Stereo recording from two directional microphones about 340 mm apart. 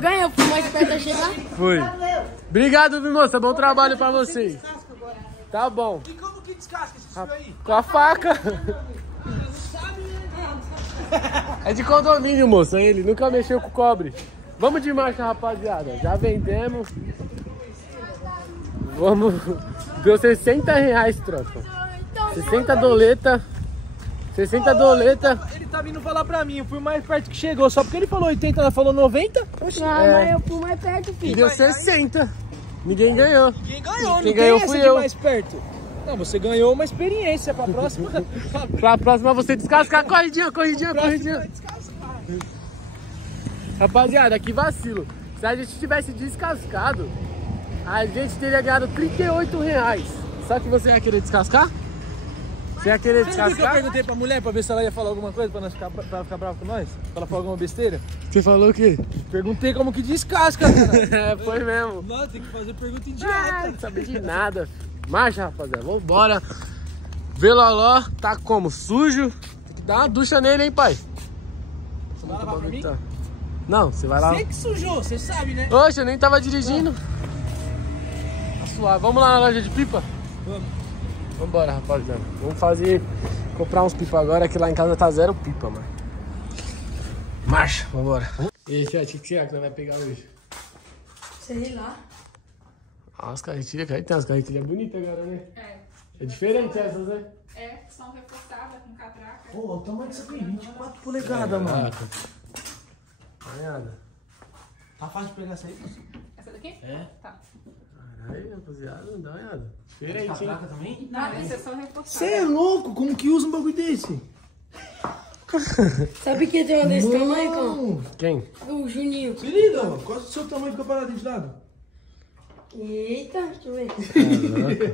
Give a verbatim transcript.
Ganhou, foi mais perto da chegar? Foi. Obrigado, viu, moça? Bom trabalho pra vocês. Tá bom. E como que descasca esse fio aí? Com a faca. É de condomínio, moça. Ele nunca mexeu com cobre. Vamos de marcha, rapaziada. Já vendemos. Vamos. Deu sessenta reais, tropa. sessenta doleta. sessenta doleta. Ele tá vindo falar pra mim, eu fui mais perto que chegou. Só porque ele falou oitenta, ela falou noventa. Oxi, ah, é. Mas eu fui mais perto, filho. E deu sessenta. Ninguém ganhou. Ninguém ganhou, Quem não ganhou tem fui essa eu. De mais perto. Não, você ganhou uma experiência pra próxima. Pra próxima você descascar. Corridinha, corridinha, corridinha. Rapaziada, que vacilo. Se a gente tivesse descascado, a gente teria ganhado trinta e oito reais. Sabe que você ia querer descascar? Você ia querer descascar? Você eu perguntei pra mulher pra ver se ela ia falar alguma coisa pra, nós ficar, pra ficar brava com nós? Pra ela falar alguma besteira? Você falou o quê? Perguntei como que descasca, cara. É, foi mesmo. Não, tem que fazer pergunta idiota. Ah, não sabe de nada. Marcha, rapaziada. Vambora. Veloló tá como? Sujo. Tem que dar uma ducha nele, hein, pai? Você vai lavar pra mim? Tá. Não, você vai lá. Você que sujou, você sabe, né? Oxe, eu nem tava dirigindo. Tá suave. Vamos lá na loja de pipa? Vamos. Vambora, rapaziada. Vamos fazer... Comprar uns pipa agora, que lá em casa tá zero pipa, mano. Marcha, vambora. E aí, Fiat, o que você acha que nós vai pegar hoje? Sei lá. Ah, as carretilhas, aí tem umas carretilhas bonitas agora, né? É. É diferente essas, né? É, são reforçadas com catraca. Pô, o tamanho disso aqui, vinte e quatro polegadas, é, mano. Olhada. Tá fácil de pegar essa aí? Essa daqui? É. Tá. Caralho, rapaziada, dá uma olhada. Diferente, hein? Também? Não, essa é só reforçada. Você é louco? Como que usa um bagulho desse? Sabe quem tem uma desse Mano. tamanho, Cão? Quem? O Juninho. Se liga, mano. Qual é o seu tamanho? Fica parado de lado. Eita, deixa eu ver.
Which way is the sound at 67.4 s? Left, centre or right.
Centre.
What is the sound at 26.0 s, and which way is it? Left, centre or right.
Speech, centre.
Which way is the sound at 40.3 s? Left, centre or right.
Centre.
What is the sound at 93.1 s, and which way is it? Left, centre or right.
Speech, centre.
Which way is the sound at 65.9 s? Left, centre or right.
Centre.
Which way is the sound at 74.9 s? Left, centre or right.
Right.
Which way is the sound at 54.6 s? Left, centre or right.
Centre.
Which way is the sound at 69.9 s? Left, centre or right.
Centre.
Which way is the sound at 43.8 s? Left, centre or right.
Right.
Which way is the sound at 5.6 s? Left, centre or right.
Centre.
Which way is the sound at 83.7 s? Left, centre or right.
Centre.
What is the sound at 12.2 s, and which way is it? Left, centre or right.
Speech, right.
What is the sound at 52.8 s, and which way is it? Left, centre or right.
Speech, centre.